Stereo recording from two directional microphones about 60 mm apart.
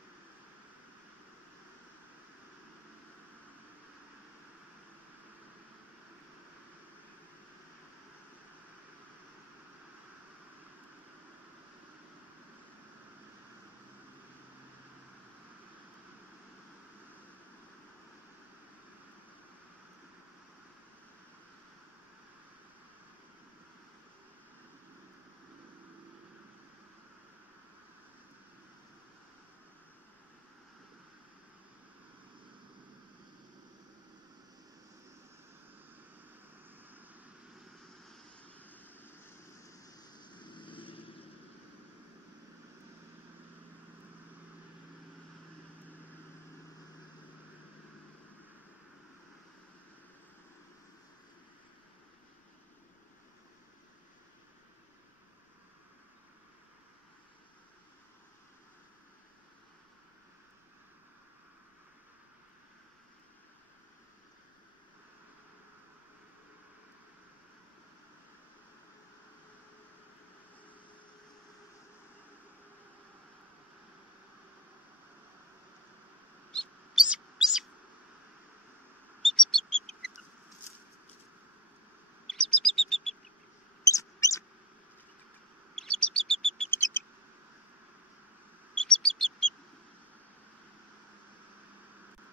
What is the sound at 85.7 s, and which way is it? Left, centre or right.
Bird, centre.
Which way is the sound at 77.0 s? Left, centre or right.
Centre.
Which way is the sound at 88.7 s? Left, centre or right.
Centre.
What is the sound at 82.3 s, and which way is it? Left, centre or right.
Chirp, centre.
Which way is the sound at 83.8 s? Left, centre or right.
Left.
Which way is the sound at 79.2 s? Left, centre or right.
Centre.